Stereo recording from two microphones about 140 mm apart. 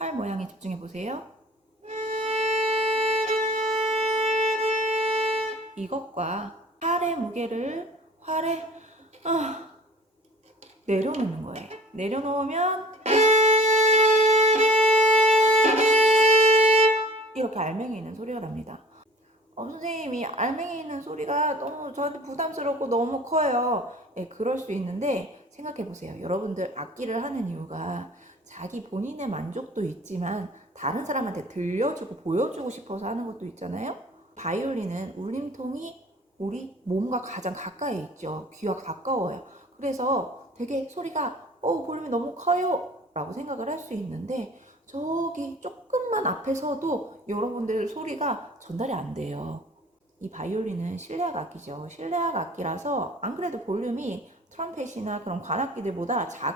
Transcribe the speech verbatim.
팔 모양에 집중해 보세요. 이것과 팔의 무게를 활에 어, 내려놓는 거예요. 내려놓으면 이렇게 알맹이 있는 소리가 납니다. 어, 선생님이 알맹이 있는 소리가 너무 저한테 부담스럽고 너무 커요. 네, 그럴 수 있는데 생각해 보세요. 여러분들 악기를 하는 이유가 자기 본인의 만족도 있지만 다른 사람한테 들려주고 보여주고 싶어서 하는 것도 있잖아요. 바이올린은 울림통이 우리 몸과 가장 가까이 있죠. 귀와 가까워요. 그래서 되게 소리가 어 볼륨이 너무 커요 라고 생각을 할 수 있는데 저기 조금만 앞에 서도 여러분들 소리가 전달이 안 돼요. 이 바이올린은 실내악 악기죠. 실내악 악기라서 안 그래도 볼륨이 트럼펫이나 그런 관악기들보다 작은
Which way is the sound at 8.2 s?
55° right (ahead or behind).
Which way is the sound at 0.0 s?
55° right (ahead or behind).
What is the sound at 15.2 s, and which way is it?
Violin, 55° right (ahead or behind).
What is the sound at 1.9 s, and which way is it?
Violin, 50° right (ahead or behind).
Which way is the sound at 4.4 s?
55° right (ahead or behind).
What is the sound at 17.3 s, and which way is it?
Speech, 50° right (ahead or behind).